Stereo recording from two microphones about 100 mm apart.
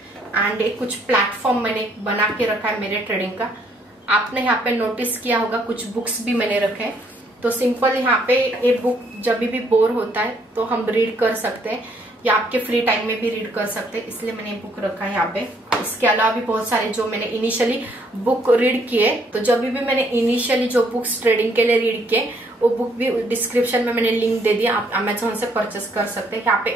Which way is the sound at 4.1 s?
15° right (ahead or behind).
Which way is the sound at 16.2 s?
15° right (ahead or behind).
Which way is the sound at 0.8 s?
15° right (ahead or behind).